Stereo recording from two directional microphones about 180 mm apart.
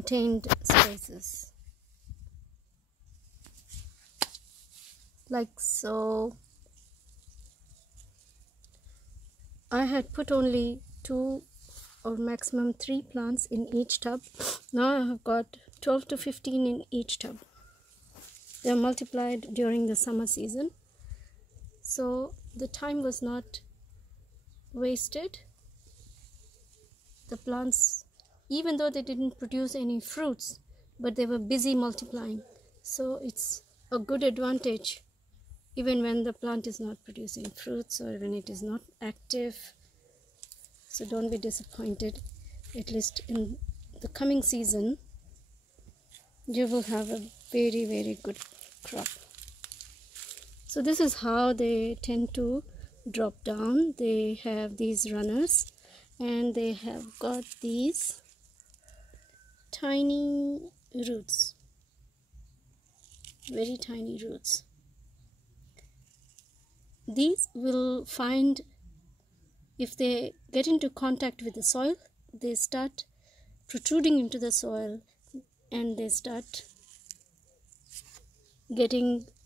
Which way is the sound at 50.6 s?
5° left (ahead or behind).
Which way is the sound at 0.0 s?
15° right (ahead or behind).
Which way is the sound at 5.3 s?
15° right (ahead or behind).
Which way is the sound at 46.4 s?
Centre (ahead or behind).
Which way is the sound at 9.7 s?
10° right (ahead or behind).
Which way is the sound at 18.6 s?
5° left (ahead or behind).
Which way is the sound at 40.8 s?
5° left (ahead or behind).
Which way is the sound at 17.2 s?
20° left (ahead or behind).